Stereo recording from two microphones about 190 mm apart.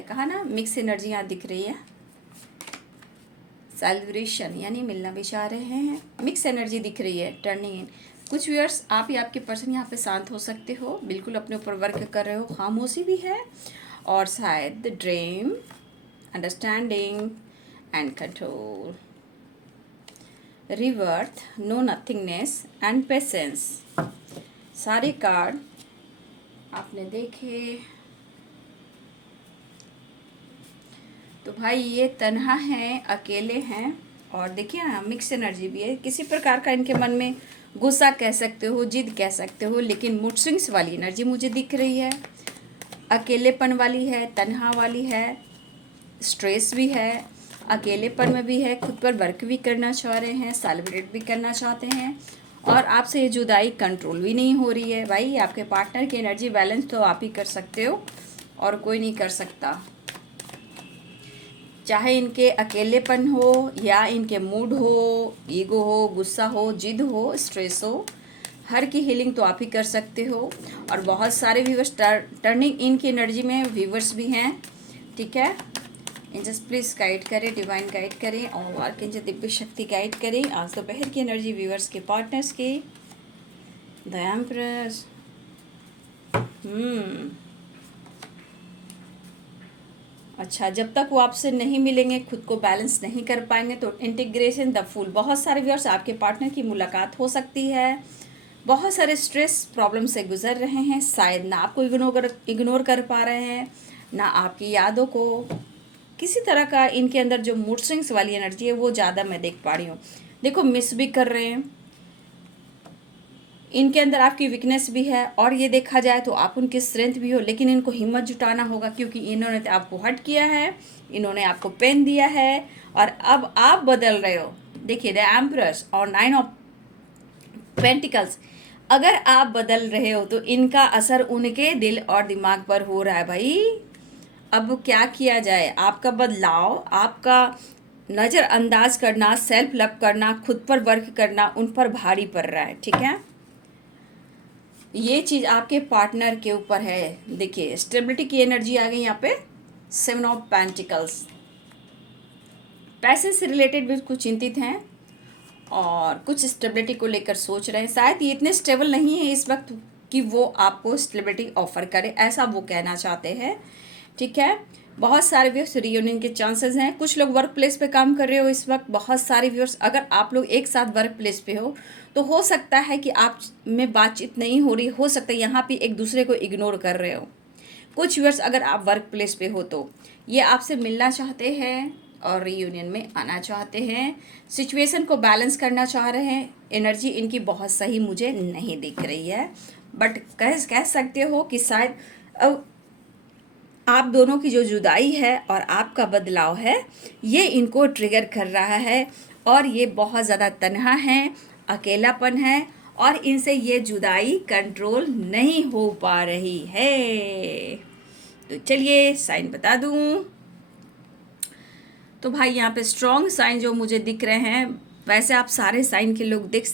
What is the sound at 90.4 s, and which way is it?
A woman's voice, 50° right (ahead or behind).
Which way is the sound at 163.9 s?
55° right (ahead or behind).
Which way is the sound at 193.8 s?
50° right (ahead or behind).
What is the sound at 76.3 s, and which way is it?
A woman's voice, 60° right (ahead or behind).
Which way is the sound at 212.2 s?
60° right (ahead or behind).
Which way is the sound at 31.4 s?
60° right (ahead or behind).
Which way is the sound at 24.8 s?
60° right (ahead or behind).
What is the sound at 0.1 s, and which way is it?
A woman's voice, 60° right (ahead or behind).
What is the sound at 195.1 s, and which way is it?
Speech, 50° right (ahead or behind).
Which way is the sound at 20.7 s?
55° right (ahead or behind).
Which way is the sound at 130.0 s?
50° right (ahead or behind).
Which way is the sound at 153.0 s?
55° right (ahead or behind).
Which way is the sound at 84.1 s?
50° right (ahead or behind).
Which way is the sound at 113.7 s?
50° right (ahead or behind).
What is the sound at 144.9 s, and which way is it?
A woman's voice, 55° right (ahead or behind).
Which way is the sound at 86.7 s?
50° right (ahead or behind).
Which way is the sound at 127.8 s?
45° right (ahead or behind).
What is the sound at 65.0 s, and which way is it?
A woman's voice, 60° right (ahead or behind).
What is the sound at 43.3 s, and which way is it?
A woman's voice, 60° right (ahead or behind).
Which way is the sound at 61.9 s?
60° right (ahead or behind).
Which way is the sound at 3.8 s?
60° right (ahead or behind).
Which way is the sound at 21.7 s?
55° right (ahead or behind).